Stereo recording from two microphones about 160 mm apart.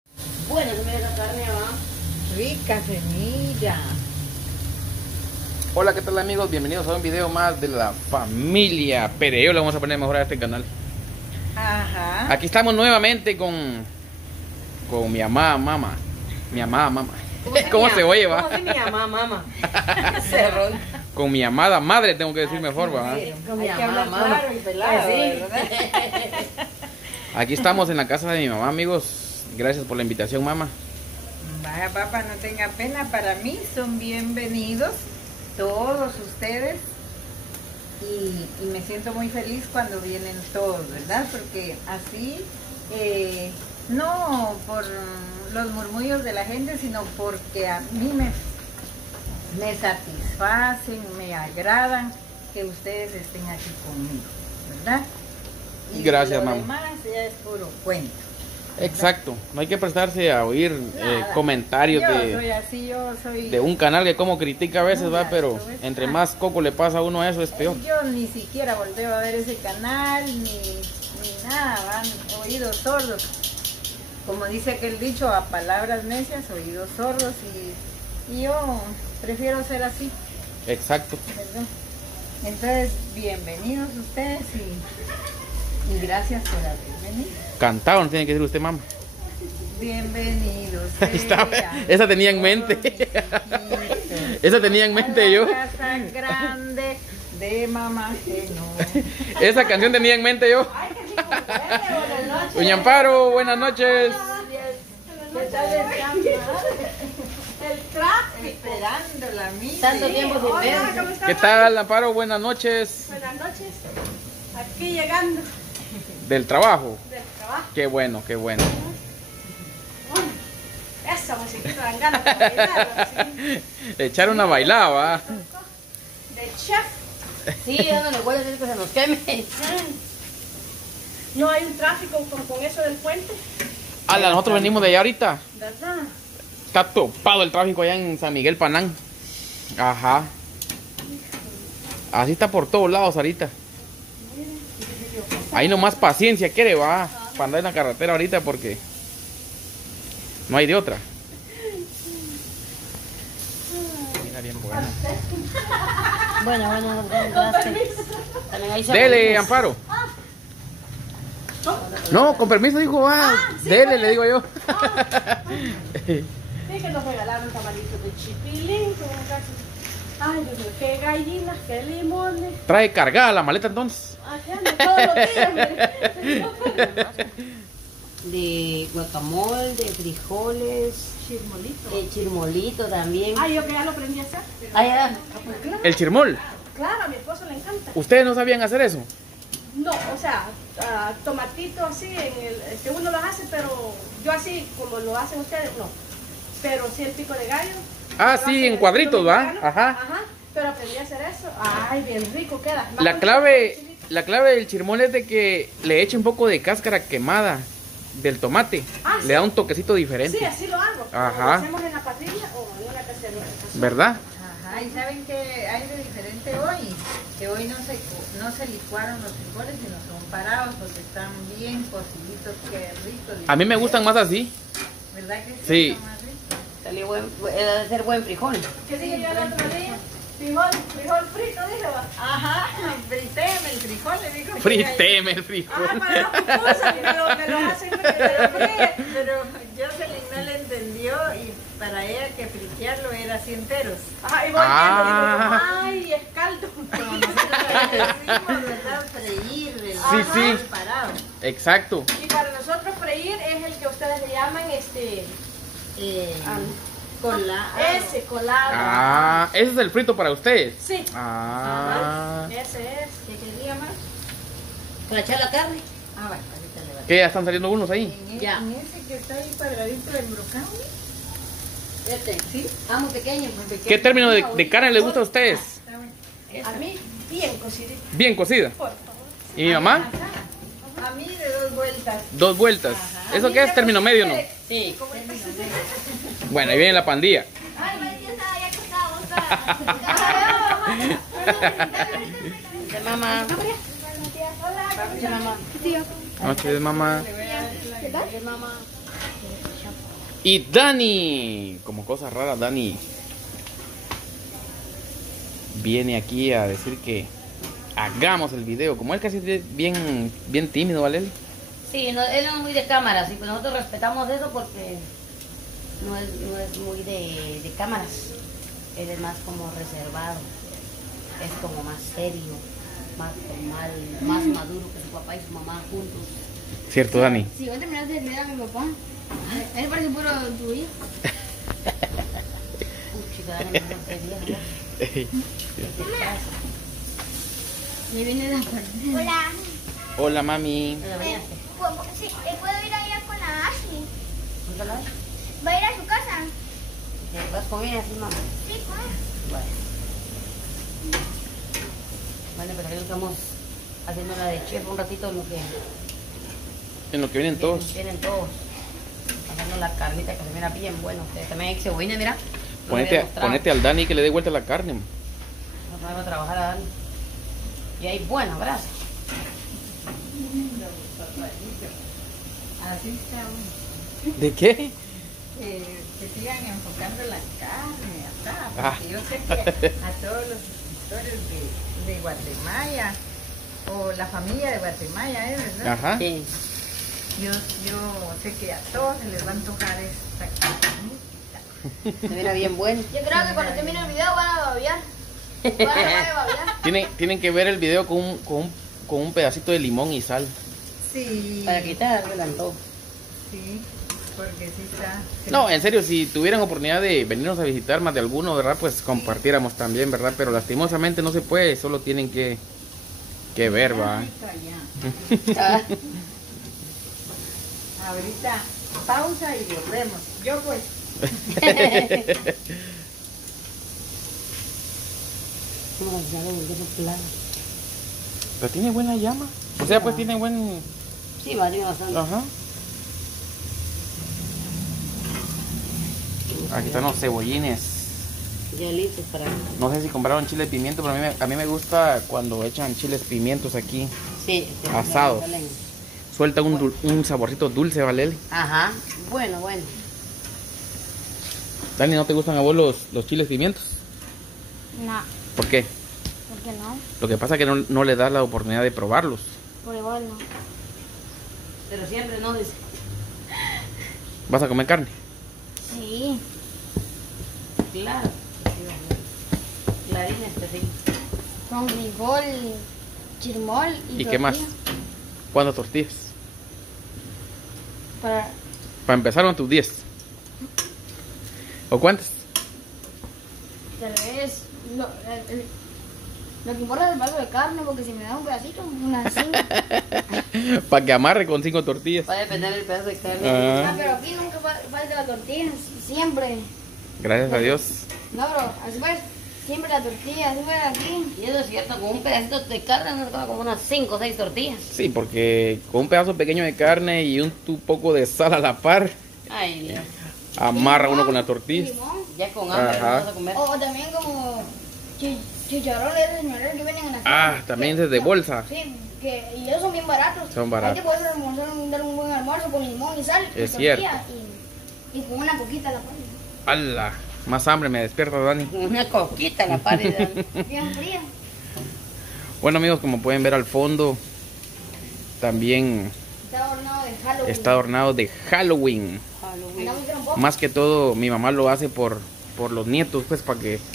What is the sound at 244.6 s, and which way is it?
Livestock, 5° right (ahead or behind).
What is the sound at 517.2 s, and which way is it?
Speech, centre (ahead or behind).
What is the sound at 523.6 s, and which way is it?
Speech, centre (ahead or behind).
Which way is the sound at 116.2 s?
5° left (ahead or behind).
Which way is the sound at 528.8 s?
10° left (ahead or behind).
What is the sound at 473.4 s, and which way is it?
A woman's voice, 25° left (ahead or behind).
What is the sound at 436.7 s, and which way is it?
Speech, centre (ahead or behind).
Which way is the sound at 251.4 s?
5° left (ahead or behind).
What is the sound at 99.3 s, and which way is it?
Speech, centre (ahead or behind).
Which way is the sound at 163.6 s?
25° left (ahead or behind).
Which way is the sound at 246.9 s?
Centre (ahead or behind).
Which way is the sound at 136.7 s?
Centre (ahead or behind).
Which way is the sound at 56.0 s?
5° right (ahead or behind).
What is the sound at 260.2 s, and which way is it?
Speech, 5° left (ahead or behind).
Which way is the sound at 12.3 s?
5° right (ahead or behind).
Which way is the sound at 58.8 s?
5° right (ahead or behind).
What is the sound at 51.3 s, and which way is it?
Speech, 20° left (ahead or behind).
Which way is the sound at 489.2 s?
5° left (ahead or behind).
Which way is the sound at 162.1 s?
20° left (ahead or behind).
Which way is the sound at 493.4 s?
5° right (ahead or behind).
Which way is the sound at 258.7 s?
5° left (ahead or behind).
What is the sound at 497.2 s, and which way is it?
Speech, 5° right (ahead or behind).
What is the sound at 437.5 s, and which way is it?
Speech, 15° right (ahead or behind).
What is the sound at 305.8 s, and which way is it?
Speech, 10° right (ahead or behind).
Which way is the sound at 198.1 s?
Centre (ahead or behind).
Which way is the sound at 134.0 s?
Centre (ahead or behind).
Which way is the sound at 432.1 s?
10° right (ahead or behind).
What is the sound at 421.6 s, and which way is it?
Speech, 5° right (ahead or behind).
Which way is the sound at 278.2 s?
10° right (ahead or behind).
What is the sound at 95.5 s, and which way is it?
Speech, 5° left (ahead or behind).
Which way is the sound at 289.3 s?
5° right (ahead or behind).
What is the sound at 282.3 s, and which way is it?
Speech, 5° right (ahead or behind).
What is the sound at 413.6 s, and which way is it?
Speech, 10° right (ahead or behind).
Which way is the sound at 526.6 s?
Centre (ahead or behind).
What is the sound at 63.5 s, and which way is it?
Speech, 5° right (ahead or behind).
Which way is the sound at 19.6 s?
Centre (ahead or behind).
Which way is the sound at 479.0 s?
5° left (ahead or behind).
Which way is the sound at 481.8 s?
10° left (ahead or behind).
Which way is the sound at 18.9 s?
20° right (ahead or behind).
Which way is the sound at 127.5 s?
5° right (ahead or behind).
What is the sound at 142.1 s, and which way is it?
Speech, centre (ahead or behind).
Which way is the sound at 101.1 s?
Centre (ahead or behind).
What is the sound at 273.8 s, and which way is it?
Speech, 10° right (ahead or behind).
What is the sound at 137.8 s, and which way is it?
Speech, 15° right (ahead or behind).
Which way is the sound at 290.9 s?
5° right (ahead or behind).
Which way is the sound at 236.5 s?
Centre (ahead or behind).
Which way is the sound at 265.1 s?
55° left (ahead or behind).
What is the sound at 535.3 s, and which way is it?
Speech, centre (ahead or behind).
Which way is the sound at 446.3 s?
10° right (ahead or behind).